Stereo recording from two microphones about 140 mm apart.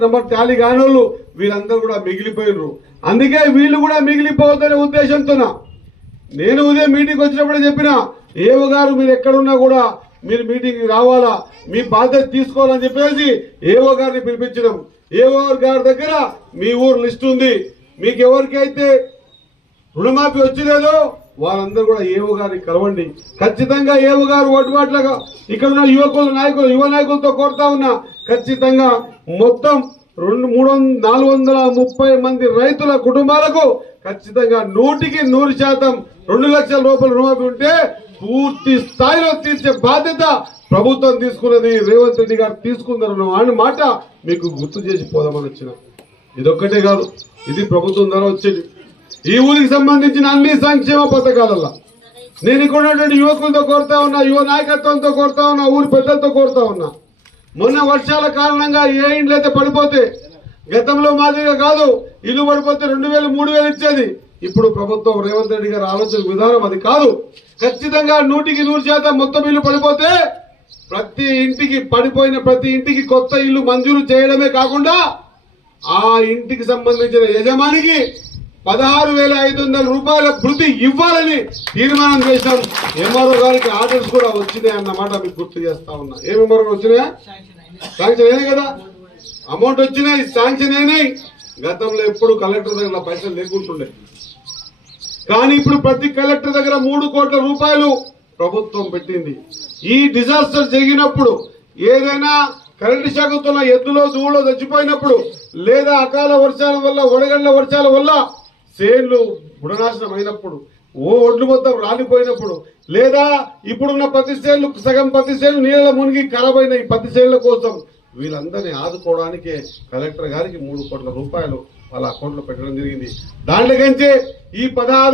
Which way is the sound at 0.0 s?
50° left (ahead or behind).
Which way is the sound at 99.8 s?
55° left (ahead or behind).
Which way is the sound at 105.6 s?
55° left (ahead or behind).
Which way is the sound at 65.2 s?
50° left (ahead or behind).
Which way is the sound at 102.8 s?
35° left (ahead or behind).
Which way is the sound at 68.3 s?
35° left (ahead or behind).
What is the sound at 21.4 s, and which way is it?
A man's voice, 50° left (ahead or behind).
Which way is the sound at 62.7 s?
55° left (ahead or behind).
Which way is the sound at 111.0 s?
50° left (ahead or behind).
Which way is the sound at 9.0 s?
50° left (ahead or behind).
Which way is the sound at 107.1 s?
50° left (ahead or behind).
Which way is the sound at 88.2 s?
50° left (ahead or behind).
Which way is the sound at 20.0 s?
50° left (ahead or behind).